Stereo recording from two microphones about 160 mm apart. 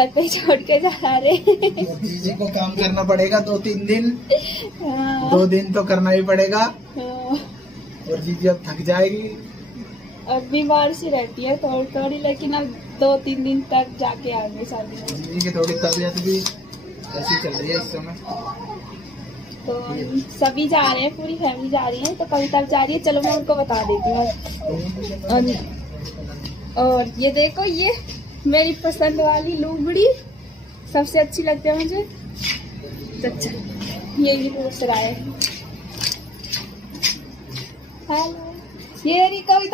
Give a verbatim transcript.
पे छोड़ के जा रहे। जीजी को काम करना पड़ेगा दो तीन दिन। दो दिन तो करना ही पड़ेगा। और जीजी अब थक जाएगी। अब बीमार सी रहती है थोड़ी थोड़ी, लेकिन अब दो तीन दिन तक जाके आएंगे शादी में। जीजी की थोड़ी तबीयत भी ऐसी चल रही है इस समय। तो सभी जा रहे हैं, पूरी फैमिली जा रही है। तो कविता जा रही है, चलो मैं उनको बता देती हूँ। और ये देखो, ये मेरी पसंद वाली लुगड़ी सबसे अच्छी लगती है मुझे। अच्छा, ये भी दूसरा है। हेलो, ये कविता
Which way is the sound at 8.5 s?
15° right (ahead or behind).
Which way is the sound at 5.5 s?
15° right (ahead or behind).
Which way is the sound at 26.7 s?
25° left (ahead or behind).